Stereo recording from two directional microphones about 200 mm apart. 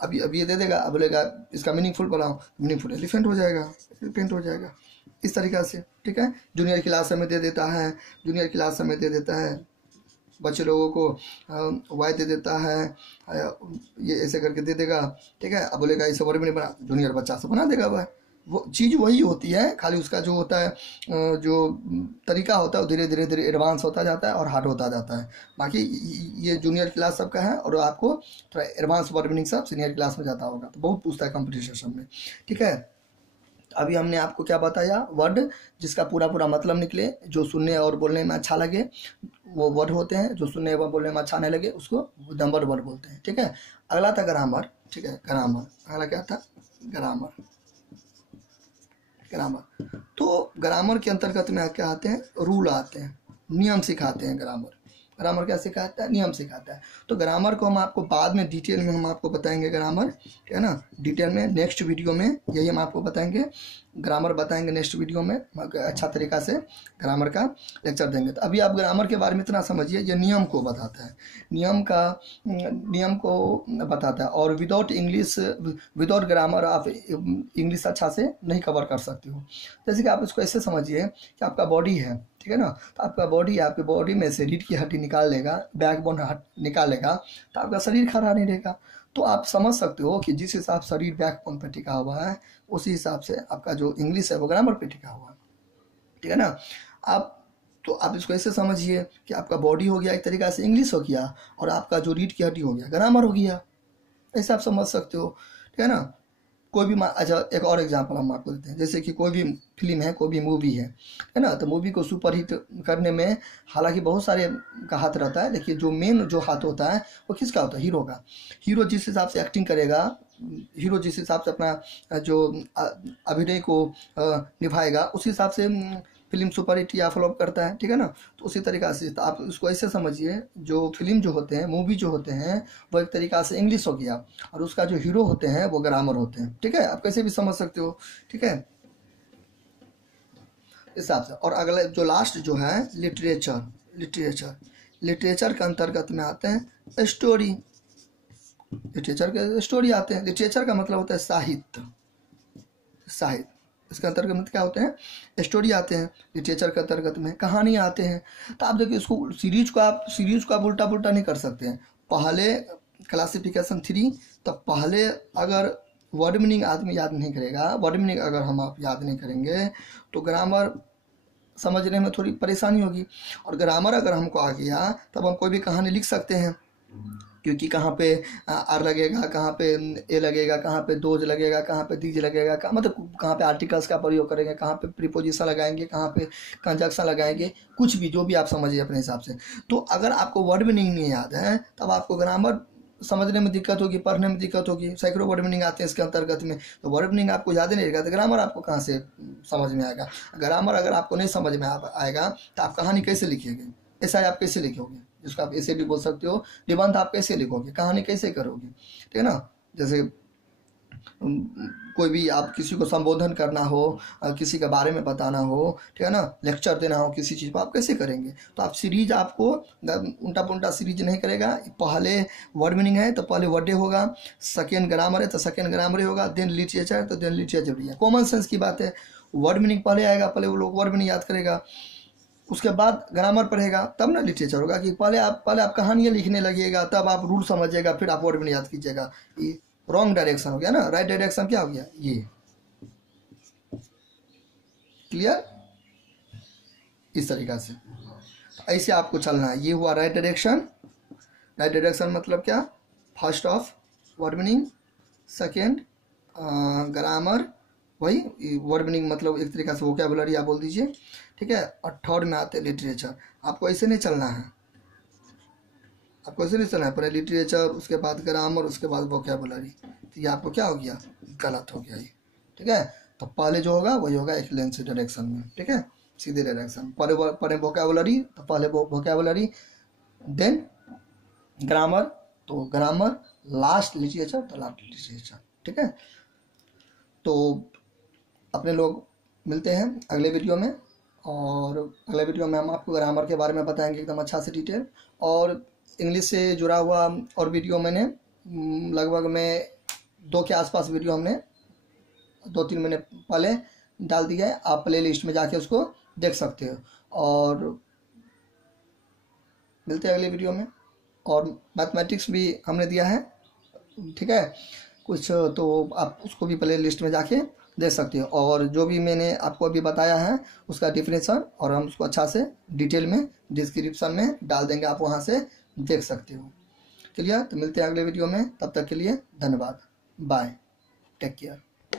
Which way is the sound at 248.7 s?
35° right (ahead or behind).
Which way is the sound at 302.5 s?
25° right (ahead or behind).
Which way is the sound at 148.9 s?
35° right (ahead or behind).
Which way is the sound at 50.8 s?
50° right (ahead or behind).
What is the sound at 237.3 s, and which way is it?
Speech, 35° right (ahead or behind).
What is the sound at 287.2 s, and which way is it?
Speech, 35° right (ahead or behind).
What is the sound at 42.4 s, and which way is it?
Speech, 30° right (ahead or behind).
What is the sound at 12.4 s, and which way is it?
Speech, 50° right (ahead or behind).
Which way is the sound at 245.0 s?
30° right (ahead or behind).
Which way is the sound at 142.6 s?
45° right (ahead or behind).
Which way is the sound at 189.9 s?
40° right (ahead or behind).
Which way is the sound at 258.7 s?
40° right (ahead or behind).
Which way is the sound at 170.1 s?
40° right (ahead or behind).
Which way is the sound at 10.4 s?
45° right (ahead or behind).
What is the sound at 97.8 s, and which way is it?
Speech, 35° right (ahead or behind).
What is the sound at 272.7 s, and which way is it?
Speech, 30° right (ahead or behind).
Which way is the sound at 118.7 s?
40° right (ahead or behind).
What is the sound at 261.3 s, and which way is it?
Speech, 45° right (ahead or behind).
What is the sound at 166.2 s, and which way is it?
Speech, 40° right (ahead or behind).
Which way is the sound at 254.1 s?
35° right (ahead or behind).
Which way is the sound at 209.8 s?
35° right (ahead or behind).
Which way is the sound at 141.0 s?
30° right (ahead or behind).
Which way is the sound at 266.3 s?
45° right (ahead or behind).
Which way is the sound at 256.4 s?
40° right (ahead or behind).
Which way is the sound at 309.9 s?
30° right (ahead or behind).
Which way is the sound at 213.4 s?
30° right (ahead or behind).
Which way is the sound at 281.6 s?
30° right (ahead or behind).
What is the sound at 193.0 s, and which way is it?
Speech, 30° right (ahead or behind).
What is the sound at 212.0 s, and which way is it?
Speech, 35° right (ahead or behind).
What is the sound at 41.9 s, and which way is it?
Speech, 50° right (ahead or behind).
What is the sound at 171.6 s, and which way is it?
Speech, 30° right (ahead or behind).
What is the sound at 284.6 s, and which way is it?
Speech, 25° right (ahead or behind).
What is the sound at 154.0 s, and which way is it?
Speech, 40° right (ahead or behind).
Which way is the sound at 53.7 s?
45° right (ahead or behind).